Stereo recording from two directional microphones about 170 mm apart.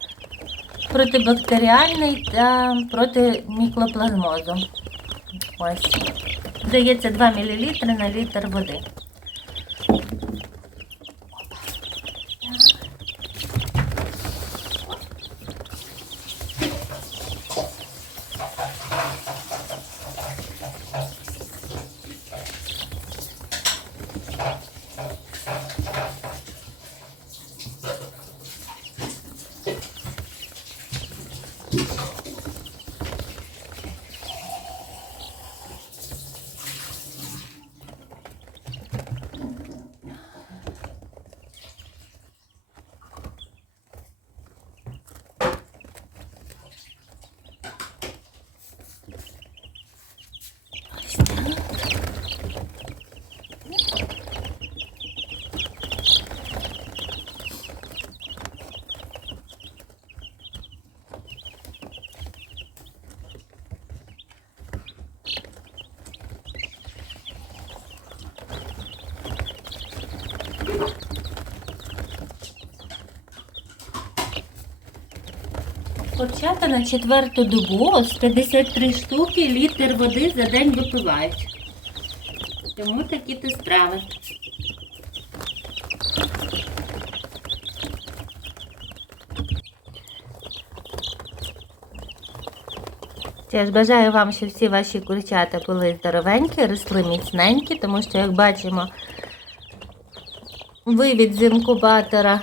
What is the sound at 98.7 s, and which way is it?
Chicken, 10° left (ahead or behind).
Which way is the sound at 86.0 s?
60° right (ahead or behind).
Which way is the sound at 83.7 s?
50° left (ahead or behind).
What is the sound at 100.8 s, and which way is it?
Speech, 15° left (ahead or behind).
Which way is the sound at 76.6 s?
20° left (ahead or behind).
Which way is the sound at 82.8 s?
60° left (ahead or behind).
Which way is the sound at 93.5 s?
15° left (ahead or behind).